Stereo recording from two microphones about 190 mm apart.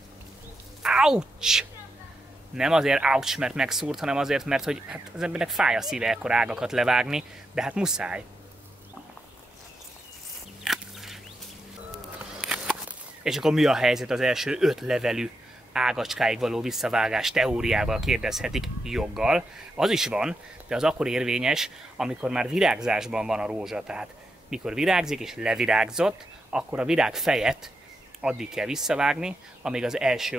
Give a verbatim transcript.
Ouch! Nem azért ouch, mert megszúrt, hanem azért, mert hogy hát az embernek fáj a szíve ekkor ágakat levágni, de hát muszáj. És akkor mi a helyzet az első öt levelű ágacskáig való visszavágás teóriával, kérdezhetik joggal. Az is van, de az akkor érvényes, amikor már virágzásban van a rózsa. Tehát mikor virágzik és levirágzott, akkor a virág fejet addig kell visszavágni, amíg az első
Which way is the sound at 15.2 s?
5° right (ahead or behind).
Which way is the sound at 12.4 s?
5° right (ahead or behind).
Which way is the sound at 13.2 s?
5° right (ahead or behind).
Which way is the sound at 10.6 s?
Centre (ahead or behind).